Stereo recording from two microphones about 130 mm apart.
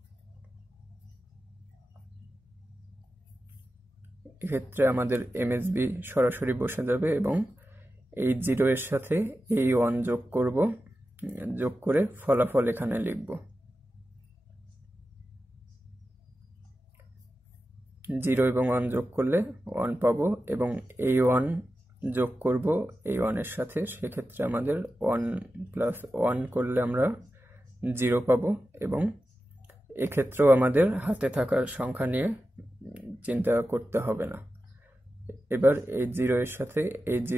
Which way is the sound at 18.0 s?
15° right (ahead or behind).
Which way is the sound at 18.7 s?
15° right (ahead or behind).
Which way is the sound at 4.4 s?
20° right (ahead or behind).